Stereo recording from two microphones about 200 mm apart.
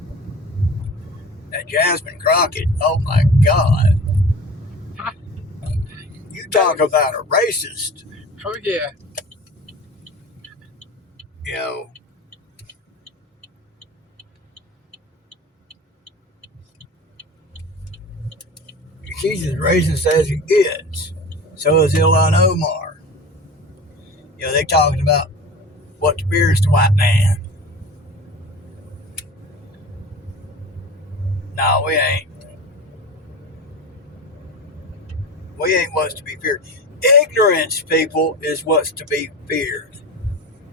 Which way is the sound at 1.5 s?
50° left (ahead or behind).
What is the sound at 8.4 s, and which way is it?
Speech, 5° right (ahead or behind).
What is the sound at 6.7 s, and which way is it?
Speech, 45° left (ahead or behind).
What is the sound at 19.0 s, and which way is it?
Speech, 55° left (ahead or behind).